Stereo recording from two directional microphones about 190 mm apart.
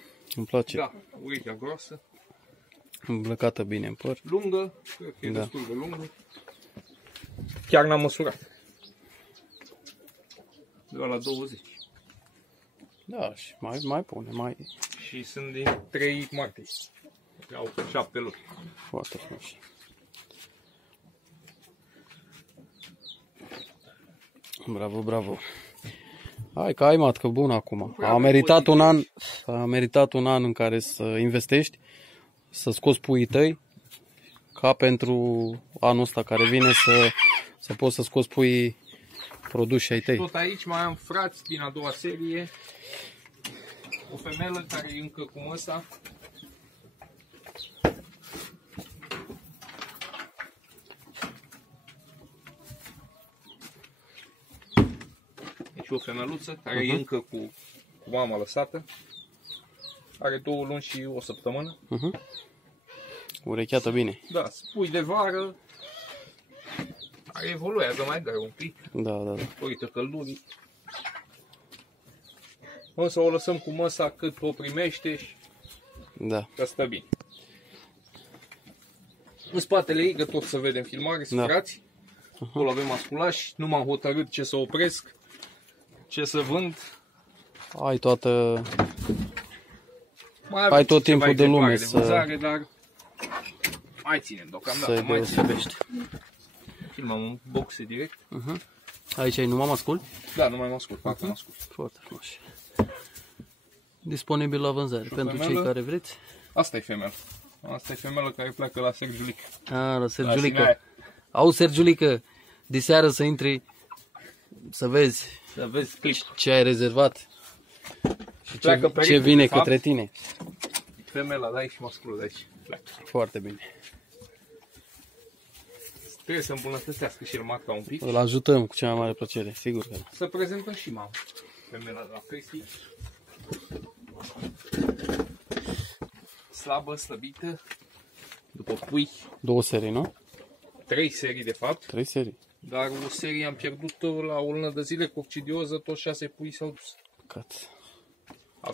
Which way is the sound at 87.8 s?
Centre (ahead or behind).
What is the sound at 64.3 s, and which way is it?
Speech, 25° left (ahead or behind).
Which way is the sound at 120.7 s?
10° right (ahead or behind).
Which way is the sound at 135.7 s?
30° right (ahead or behind).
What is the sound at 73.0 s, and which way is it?
Speech, 30° left (ahead or behind).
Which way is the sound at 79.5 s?
10° left (ahead or behind).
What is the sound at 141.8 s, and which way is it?
Speech, 10° right (ahead or behind).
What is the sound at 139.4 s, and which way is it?
Speech, 10° right (ahead or behind).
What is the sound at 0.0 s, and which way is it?
Speech, centre (ahead or behind).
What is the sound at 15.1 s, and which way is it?
Speech, centre (ahead or behind).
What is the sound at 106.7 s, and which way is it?
Speech, 35° left (ahead or behind).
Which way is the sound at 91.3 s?
10° right (ahead or behind).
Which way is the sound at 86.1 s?
5° left (ahead or behind).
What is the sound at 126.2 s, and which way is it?
Speech, 40° left (ahead or behind).